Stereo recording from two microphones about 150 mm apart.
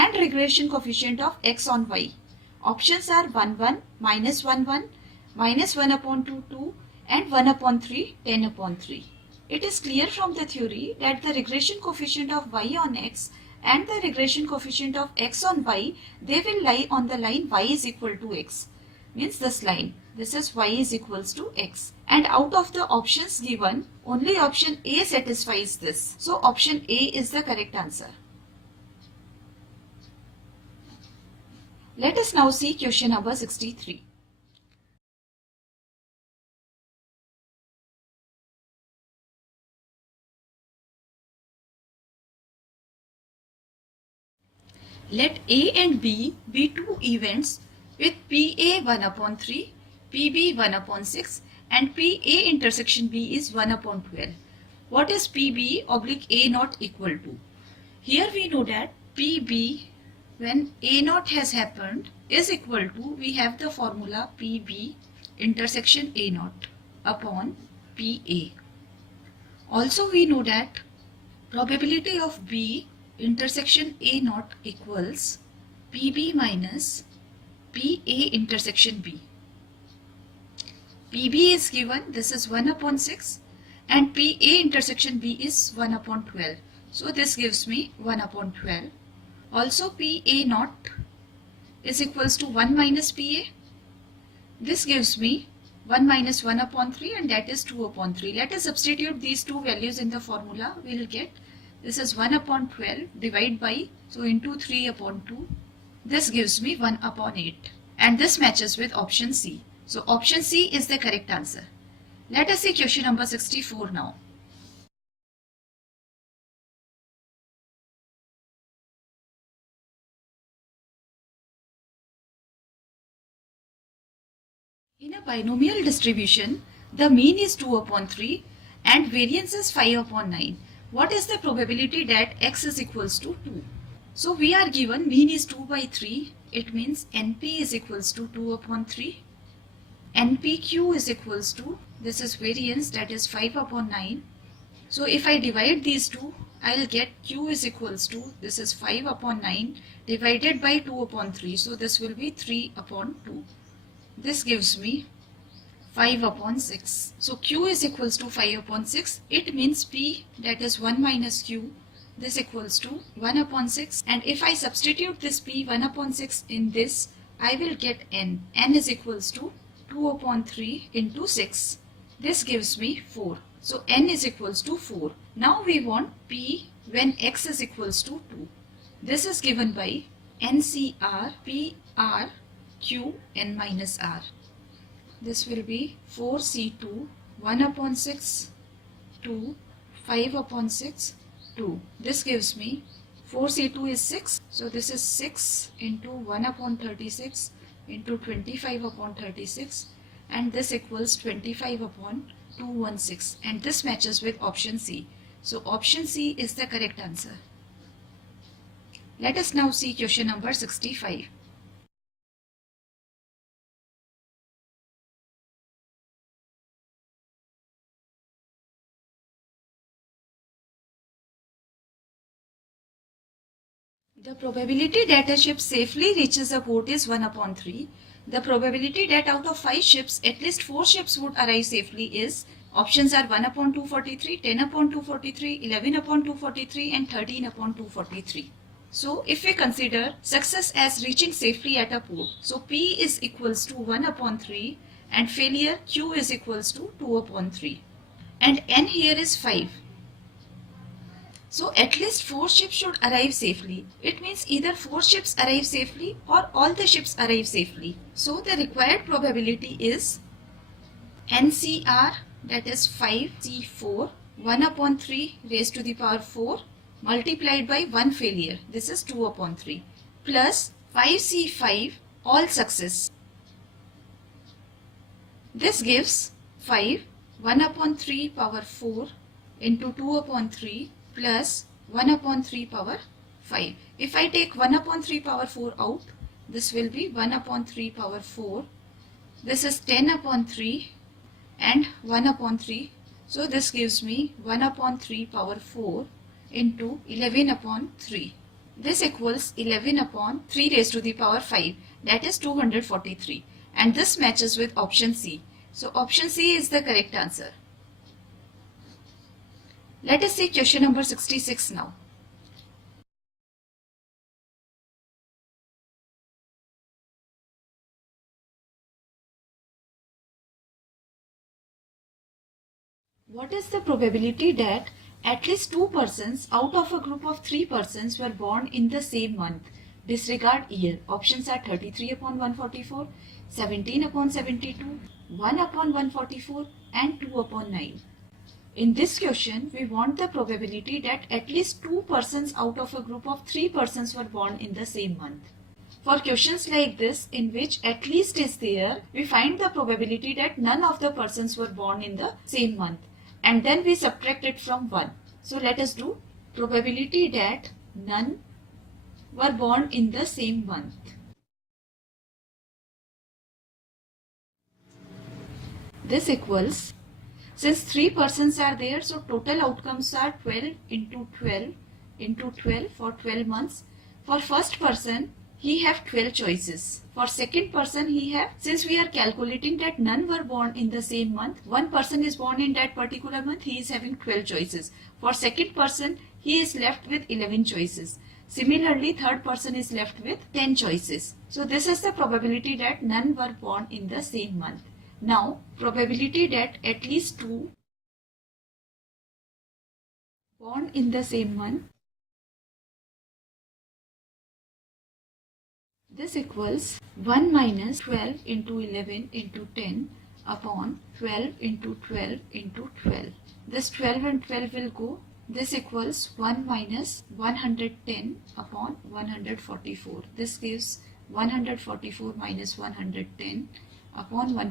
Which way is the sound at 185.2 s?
55° left (ahead or behind).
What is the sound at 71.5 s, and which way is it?
A woman's voice, 65° left (ahead or behind).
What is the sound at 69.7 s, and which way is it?
A woman's voice, 70° left (ahead or behind).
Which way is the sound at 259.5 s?
60° left (ahead or behind).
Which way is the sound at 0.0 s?
45° right (ahead or behind).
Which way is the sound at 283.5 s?
55° left (ahead or behind).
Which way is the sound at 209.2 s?
55° left (ahead or behind).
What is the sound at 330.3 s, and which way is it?
A woman's voice, 55° right (ahead or behind).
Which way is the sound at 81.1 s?
65° left (ahead or behind).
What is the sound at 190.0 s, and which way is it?
A woman's voice, 55° left (ahead or behind).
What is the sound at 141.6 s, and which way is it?
Speech, 65° left (ahead or behind).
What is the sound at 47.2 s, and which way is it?
A woman's voice, 55° left (ahead or behind).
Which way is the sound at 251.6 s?
50° left (ahead or behind).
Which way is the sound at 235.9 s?
60° left (ahead or behind).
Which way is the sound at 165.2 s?
50° left (ahead or behind).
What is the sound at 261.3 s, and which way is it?
A woman's voice, 55° left (ahead or behind).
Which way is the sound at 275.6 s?
55° left (ahead or behind).